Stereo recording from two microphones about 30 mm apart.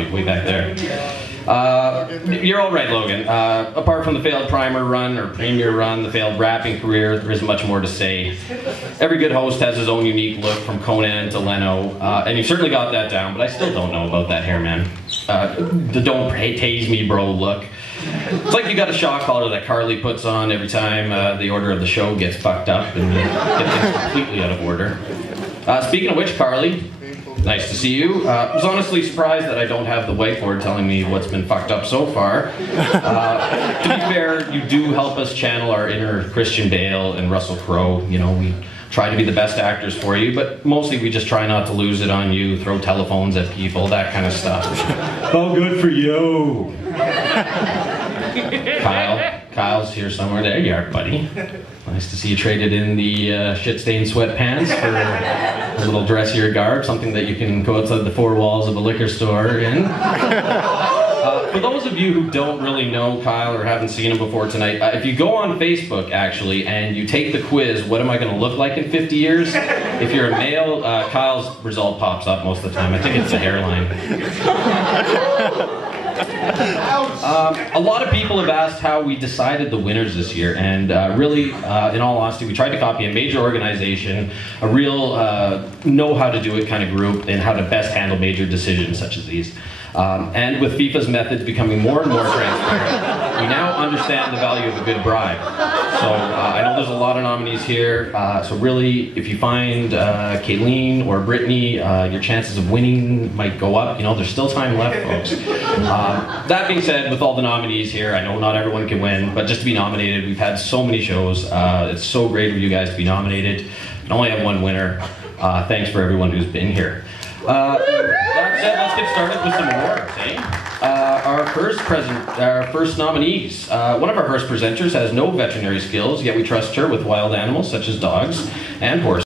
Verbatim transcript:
way back there. Uh, you're all right, Logan. Uh, apart from the failed primer run or premier run, the failed rapping career, there isn't much more to say. Every good host has his own unique look, from Conan to Leno, uh, and you've certainly got that down, but I still don't know about that hair, man. Uh, the don't tase me bro look. It's like you got a shock collar that Carly puts on every time uh, the order of the show gets fucked up and gets completely out of order. Uh, speaking of which, Carly, nice to see you. Uh, I was honestly surprised that I don't have the whiteboard telling me what's been fucked up so far. Uh, to be fair, you do help us channel our inner Christian Bale and Russell Crowe. You know, we try to be the best actors for you, but mostly we just try not to lose it on you, throw telephones at people, that kind of stuff. Oh, good for you. Kyle, Kyle's here somewhere. There you are, buddy. Nice to see you traded in the uh, shit-stained sweatpants for a little dressier garb, something that you can go outside the four walls of a liquor store in. Uh, for those of you who don't really know Kyle or haven't seen him before tonight, uh, if you go on Facebook, actually, and you take the quiz, what am I going to look like in fifty years? If you're a male, uh, Kyle's result pops up most of the time. I think it's the hairline. Um, a lot of people have asked how we decided the winners this year, and uh, really, uh, in all honesty, we tried to copy a major organization, a real uh, know-how-to-do-it kind of group, and how to best handle major decisions such as these. Um, and with FIFA's methods becoming more and more transparent, we now understand the value of a good bribe. So uh, I know there's a lot of nominees here, uh, so really, if you find uh, Kayleen or Brittany, uh, your chances of winning might go up. You know, there's still time left, folks. Uh, that being said, with all the nominees here, I know not everyone can win, but just to be nominated, we've had so many shows. Uh, it's so great of you guys to be nominated. We only have one winner. Uh, thanks for everyone who's been here. Uh, that said, let's get started with some awards, eh? Uh, our first present, our first nominees. Uh, one of our first presenters has no veterinary skills, yet we trust her with wild animals such as dogs and horses.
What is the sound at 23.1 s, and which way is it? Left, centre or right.
Speech, centre.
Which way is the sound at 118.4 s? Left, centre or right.
Left.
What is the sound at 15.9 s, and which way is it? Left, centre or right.
Speech, left.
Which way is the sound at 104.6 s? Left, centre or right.
Centre.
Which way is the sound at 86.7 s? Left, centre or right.
Left.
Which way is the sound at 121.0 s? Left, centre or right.
Centre.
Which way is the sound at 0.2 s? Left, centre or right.
Left.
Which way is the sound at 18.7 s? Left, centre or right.
Left.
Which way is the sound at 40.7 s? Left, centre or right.
Left.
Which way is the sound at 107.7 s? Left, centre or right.
Left.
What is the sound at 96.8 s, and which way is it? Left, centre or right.
A man's voice, left.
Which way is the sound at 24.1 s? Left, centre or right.
Centre.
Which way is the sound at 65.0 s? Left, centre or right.
Left.